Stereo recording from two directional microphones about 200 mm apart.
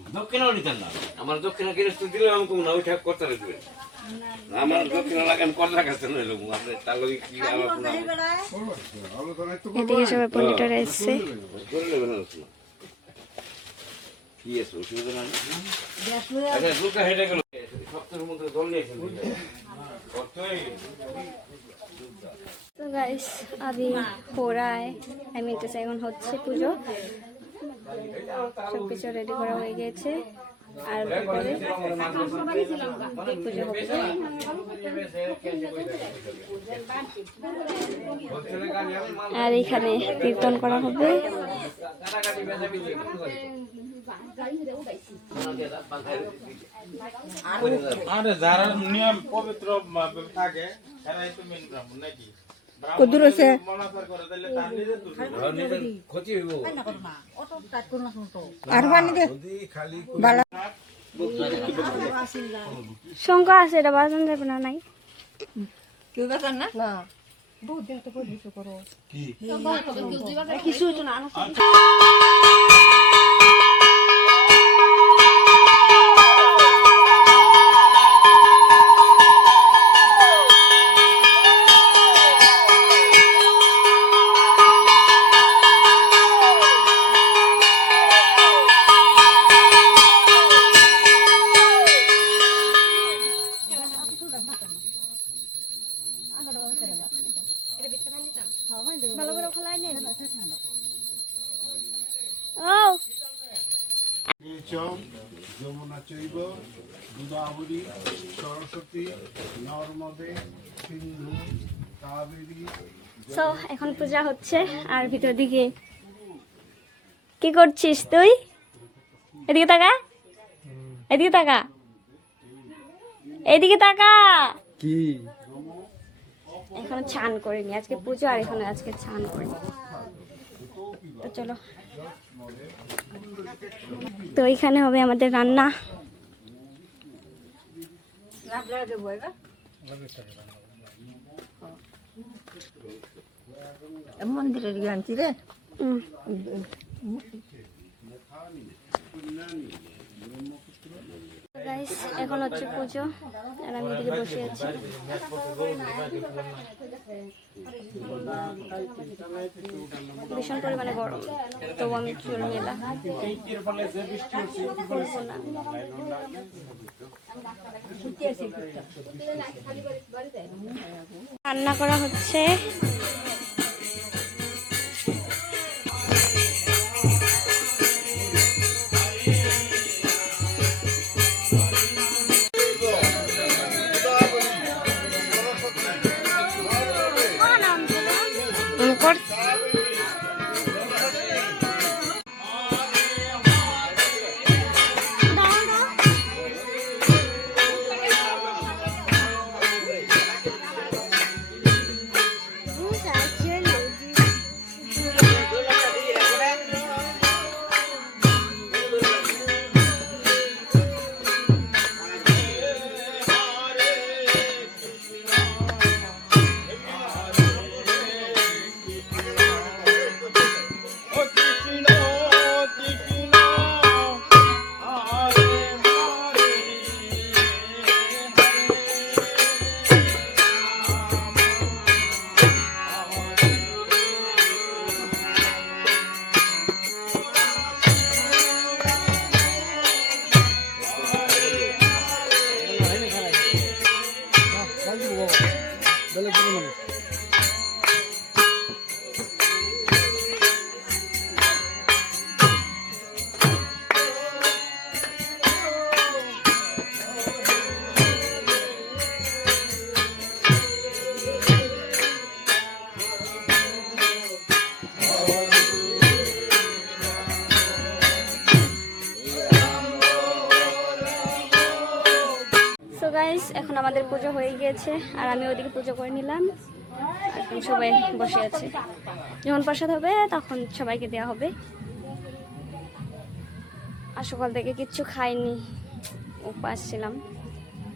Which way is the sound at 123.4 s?
Centre (ahead or behind).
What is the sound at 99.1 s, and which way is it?
A woman's voice, centre (ahead or behind).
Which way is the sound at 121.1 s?
5° left (ahead or behind).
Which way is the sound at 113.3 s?
Centre (ahead or behind).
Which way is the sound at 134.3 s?
10° left (ahead or behind).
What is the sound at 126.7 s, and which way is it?
A woman's voice, centre (ahead or behind).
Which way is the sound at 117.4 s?
5° left (ahead or behind).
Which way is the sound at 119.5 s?
Centre (ahead or behind).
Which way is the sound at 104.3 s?
5° left (ahead or behind).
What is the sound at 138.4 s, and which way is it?
A woman's voice, centre (ahead or behind).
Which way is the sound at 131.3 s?
5° left (ahead or behind).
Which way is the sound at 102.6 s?
15° right (ahead or behind).